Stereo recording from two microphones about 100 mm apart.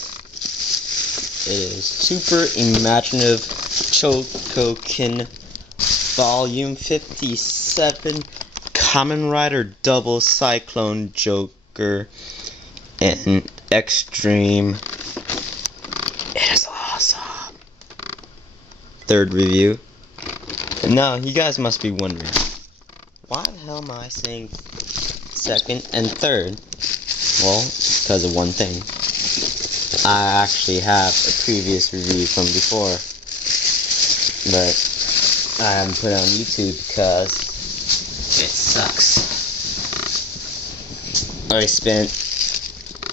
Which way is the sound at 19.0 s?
15° right (ahead or behind).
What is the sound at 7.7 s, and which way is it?
Speech, 30° left (ahead or behind).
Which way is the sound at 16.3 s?
Centre (ahead or behind).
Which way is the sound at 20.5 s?
30° left (ahead or behind).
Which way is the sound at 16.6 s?
25° left (ahead or behind).